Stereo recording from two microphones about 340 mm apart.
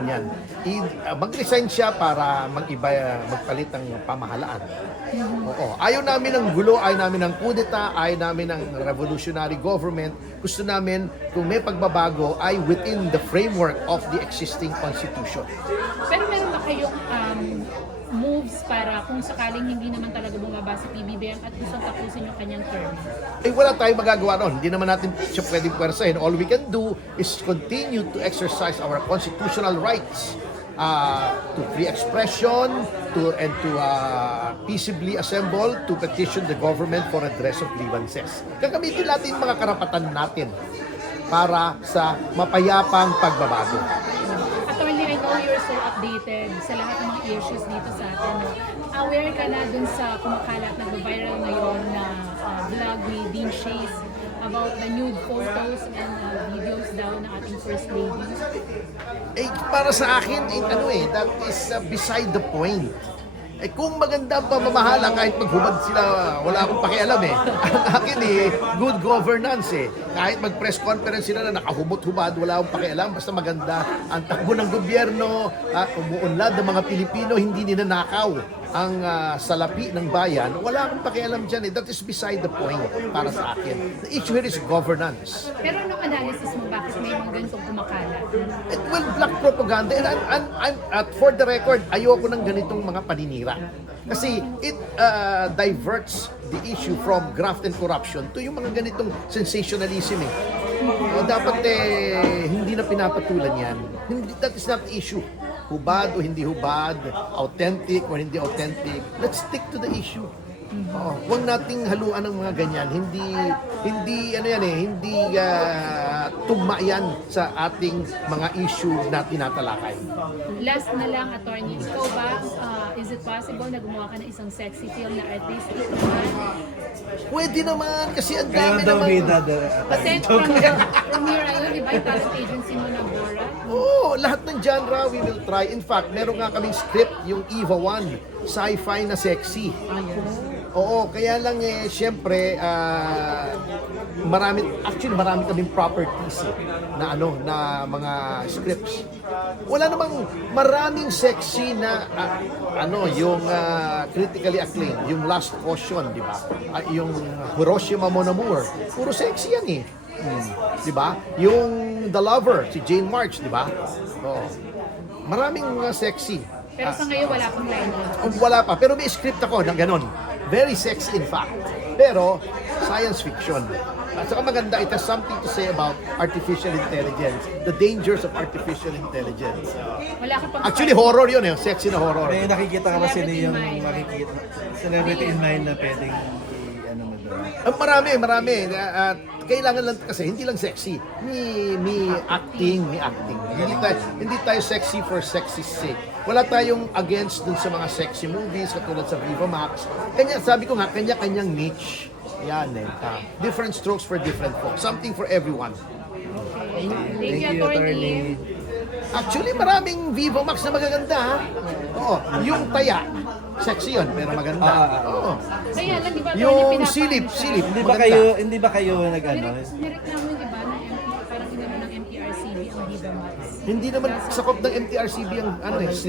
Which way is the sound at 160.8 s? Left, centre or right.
Centre.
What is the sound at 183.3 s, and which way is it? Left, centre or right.
Speech, right.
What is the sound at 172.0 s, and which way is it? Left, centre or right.
Speech, centre.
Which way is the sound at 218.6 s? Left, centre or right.
Right.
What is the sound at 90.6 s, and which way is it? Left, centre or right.
Speech, centre.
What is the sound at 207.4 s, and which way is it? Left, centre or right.
Speech, right.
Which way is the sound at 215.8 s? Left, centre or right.
Centre.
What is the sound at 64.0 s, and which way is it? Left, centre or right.
Speech, centre.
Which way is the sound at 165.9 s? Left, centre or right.
Centre.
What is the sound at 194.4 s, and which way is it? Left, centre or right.
A man's voice, centre.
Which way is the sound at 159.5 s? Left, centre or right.
Centre.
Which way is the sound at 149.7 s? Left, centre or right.
Centre.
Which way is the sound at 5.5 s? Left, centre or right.
Centre.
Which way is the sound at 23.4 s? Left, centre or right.
Centre.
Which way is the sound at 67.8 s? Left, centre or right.
Centre.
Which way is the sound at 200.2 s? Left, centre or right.
Centre.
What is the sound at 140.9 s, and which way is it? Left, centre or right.
Music, centre.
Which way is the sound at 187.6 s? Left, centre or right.
Centre.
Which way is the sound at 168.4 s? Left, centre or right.
Centre.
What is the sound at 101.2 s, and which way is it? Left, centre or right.
Speech, centre.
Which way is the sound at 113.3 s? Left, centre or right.
Centre.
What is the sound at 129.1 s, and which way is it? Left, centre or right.
Speech, right.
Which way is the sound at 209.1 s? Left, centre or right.
Centre.